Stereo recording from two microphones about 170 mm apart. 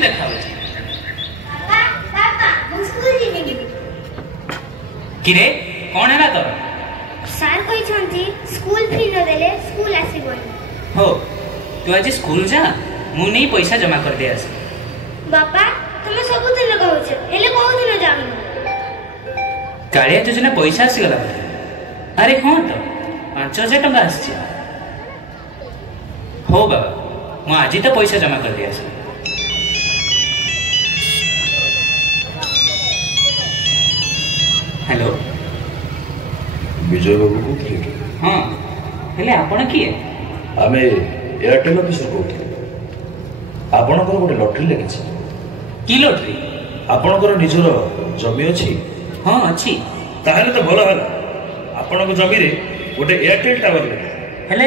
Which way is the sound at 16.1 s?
45° left (ahead or behind).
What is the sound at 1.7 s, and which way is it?
Children playing, 45° left (ahead or behind).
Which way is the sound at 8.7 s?
45° left (ahead or behind).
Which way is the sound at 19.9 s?
45° left (ahead or behind).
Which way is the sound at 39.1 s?
45° left (ahead or behind).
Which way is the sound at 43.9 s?
50° left (ahead or behind).